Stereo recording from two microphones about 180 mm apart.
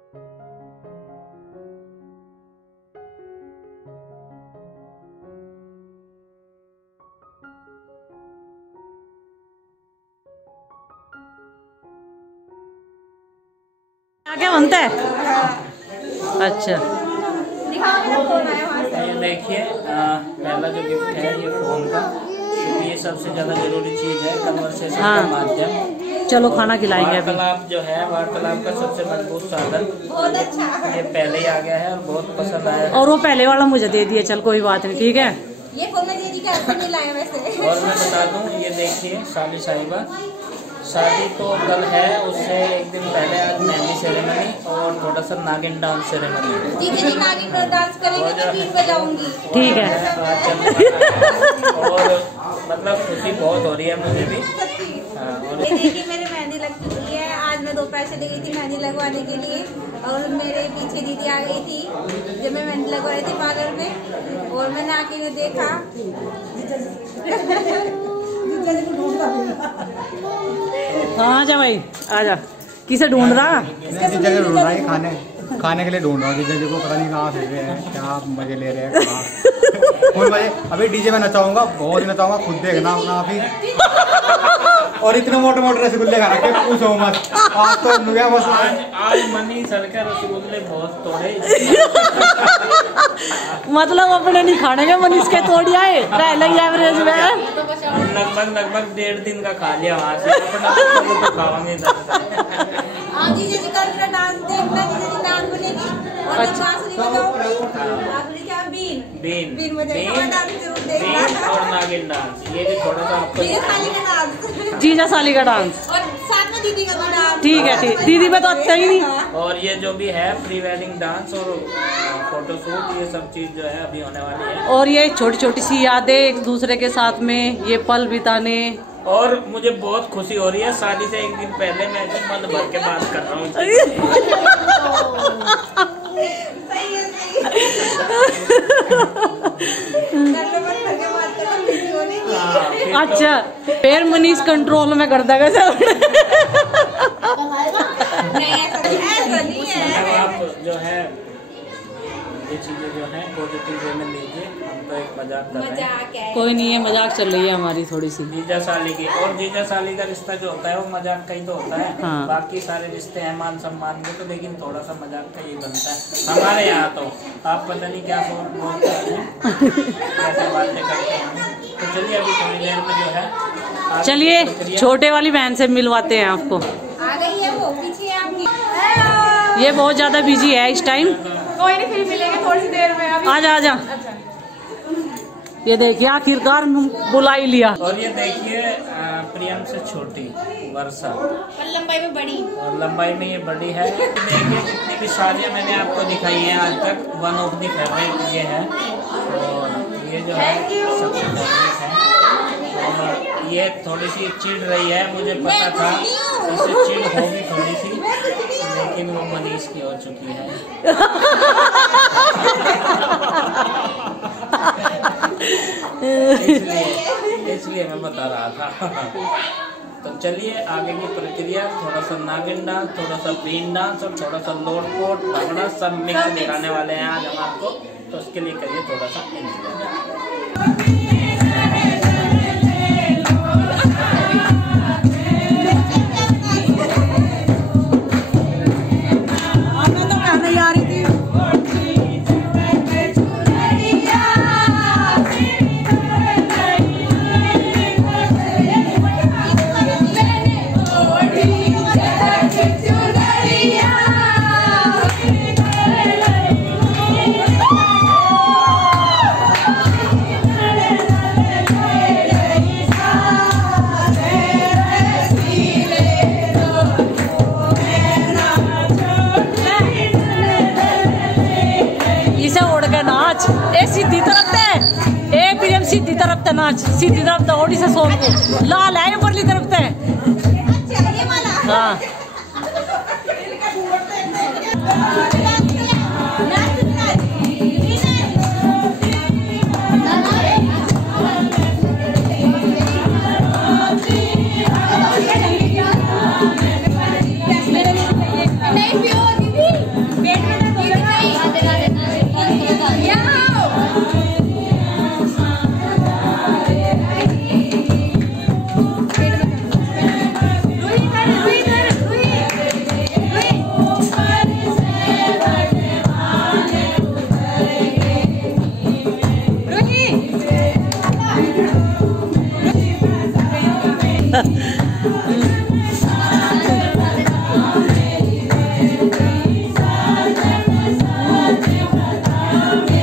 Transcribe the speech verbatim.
क्या बनता है? अच्छा ये देखिए, पहला जो गिफ्ट है ये फोन का, क्योंकि ये सबसे ज्यादा जरूरी चीज है कन्वर्सेशन का माध्यम। चलो खाना खिलाएंगे। वार्तालाप जो है, वार्तालाप का सबसे मजबूत साधन ये पहले ही आ गया है और बहुत पसंद आया है। और वो पहले वाला मुझे दे दिया, चल कोई बात नहीं, ठीक है। ये फोन में दे दी क्या नहीं लाया वैसे। और मैं बता दूं, ये देखिए साली साहिबा, शादी तो कल है, उससे एक दिन पहले आज मेहंदी सेरेमनी और थोड़ा सा नागिन डांस सेरेमनी। दीदी जी नागिन डांस करेंगे तो तीन बजाऊंगी, ठीक है। और मतलब खुशी बहुत हो रही है मुझे भी। और ये देखिए मेरे मेहंदी लग चुकी है। आज मैं दो पैसे दे गई थी मेहंदी लगवाने के लिए, और मेरे पीछे दीदी आ गई थी जब मैं मेहंदी लगवा रही थी पार्लर में, और मैंने आके देखा हाँ जा भाई आजा। किसे ढूंढ रहा? जगह ढूंढ रहा है, खाने खाने के लिए ढूंढ रहा हूँ। डीजे को पता नहीं कहाँ फिर रहे हैं, क्या मजे ले रहे हैं। फुल मजे। अभी डीजे में नचाऊंगा, बहुत ही नचाऊंगा, खुद देखना अपना आप ही। और इतने मोटे मोटे रसगुल्ले खा रखे, पूछो मत। आज तो गया बस। आज मनी सर का रसगुल्ले बहुत तोड़े। मतलब अपने नहीं खाने के, मनीष के तोड़ आए एवरेज में। लगभग लगभग डेढ़ दिन का खा लिया वहाँ से, अपना खावांगे। बीन बीन और नागिन डांस, ये भी थोड़ा सा आपको। जीजा साली का डांस और साथ में दीदी का डांस, ठीक है ठीक। दीदी में तो अच्छा ही नहीं। और ये जो भी है प्री वेडिंग डांस और फोटोशूट, ये सब चीज जो है अभी होने वाली है। और ये छोटी छोटी सी यादें एक दूसरे के साथ में, ये पल बिताने। और मुझे बहुत खुशी हो रही है, शादी से एक दिन पहले मैं मन भर के बात कर रहा हूँ। अच्छा फिर मनीष कंट्रोल में कर देगा सब। आप जो है ये चीजें जो है पॉजिटिव वे में लीजिए, हम तो एक मजाक कर रहे हैं। कोई नहीं है, मजाक चल रही है हमारी थोड़ी सी जीजा साली की। और जीजा साली का रिश्ता जो होता है वो मजाक का ही तो होता है। हाँ। बाकी सारे रिश्ते हैं मान सम्मान के, तो लेकिन थोड़ा सा मजाक का ही बनता है हमारे यहाँ। तो आप पता नहीं क्या बोलते हैं, कैसे बातें करते हैं। तो चलिए अभी थोड़ी देर में जो है, चलिए छोटे वाली बहन से मिलवाते हैं आपको। आ गई है वो, पीछे आपकी। ये बहुत ज्यादा बिजी है इस टाइम। कोई नहीं, फिर मिलेंगे थोड़ी सी देर में। आजा आजा। ये देखिए आखिरकार बुला ही लिया। और ये देखिए प्रियम से छोटी वर्षा, और लंबाई में बड़ी, और लंबाई में ये बड़ी है। देखिए जितनी भी शादियाँ मैंने आपको दिखाई है आज तक, वन ऑफ द फेवरेट ये है। और ये जो है सबसे फेवरेट है। और ये थोड़ी सी चिढ़ रही है, मुझे पता था इससे चिढ़ होगी थोड़ी सी, लेकिन वो मनीष की हो चुकी है। इसलिए इसलिए मैं बता रहा था। तो चलिए आगे की प्रक्रिया, थोड़ा सा नागिन डांस, थोड़ा सा ब्रेन डांस और थोड़ा सा लोटपोट भंगड़ा सब मिक्स दिखाने वाले हैं आज हम आपको। तो उसके लिए करिए थोड़ा सा एंजॉय। ए सीधी तरफ ते, ए प्रियम सीधी तरफ ते नाच, सीधी तरफ ते ओडी से सोन को लाल है ऊपरली तरफ ते। अच्छा ये वाला हां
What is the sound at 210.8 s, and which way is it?
Snicker, 10° left (ahead or behind).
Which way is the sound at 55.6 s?
15° left (ahead or behind).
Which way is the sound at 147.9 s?
Centre (ahead or behind).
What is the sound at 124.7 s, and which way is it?
A woman's voice, 5° left (ahead or behind).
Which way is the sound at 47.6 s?
20° left (ahead or behind).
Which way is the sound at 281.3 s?
Centre (ahead or behind).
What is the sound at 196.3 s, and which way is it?
Speech, 20° right (ahead or behind).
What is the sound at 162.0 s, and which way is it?
Speech, 10° left (ahead or behind).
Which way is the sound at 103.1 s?
20° left (ahead or behind).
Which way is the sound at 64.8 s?
15° left (ahead or behind).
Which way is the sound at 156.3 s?
30° left (ahead or behind).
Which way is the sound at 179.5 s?
Centre (ahead or behind).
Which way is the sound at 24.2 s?
15° left (ahead or behind).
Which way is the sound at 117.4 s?
5° left (ahead or behind).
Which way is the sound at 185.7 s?
20° right (ahead or behind).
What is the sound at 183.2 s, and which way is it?
A woman's voice, centre (ahead or behind).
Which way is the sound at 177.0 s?
15° left (ahead or behind).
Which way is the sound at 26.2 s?
20° left (ahead or behind).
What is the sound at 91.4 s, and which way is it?
Snicker, centre (ahead or behind).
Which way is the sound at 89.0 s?
Centre (ahead or behind).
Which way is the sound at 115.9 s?
30° left (ahead or behind).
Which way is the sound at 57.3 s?
10° left (ahead or behind).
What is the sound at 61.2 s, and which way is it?
Speech, 15° left (ahead or behind).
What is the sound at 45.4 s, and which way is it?
Speech, 15° right (ahead or behind).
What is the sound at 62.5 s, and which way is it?
Speech, 15° left (ahead or behind).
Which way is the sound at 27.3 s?
10° right (ahead or behind).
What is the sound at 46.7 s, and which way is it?
Speech, 20° left (ahead or behind).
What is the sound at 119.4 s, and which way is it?
A man's voice, 5° right (ahead or behind).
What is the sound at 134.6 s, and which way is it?
Speech, 20° left (ahead or behind).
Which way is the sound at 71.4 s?
25° left (ahead or behind).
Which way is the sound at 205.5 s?
25° left (ahead or behind).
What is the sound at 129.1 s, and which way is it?
A man's voice, 15° right (ahead or behind).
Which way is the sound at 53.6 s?
15° right (ahead or behind).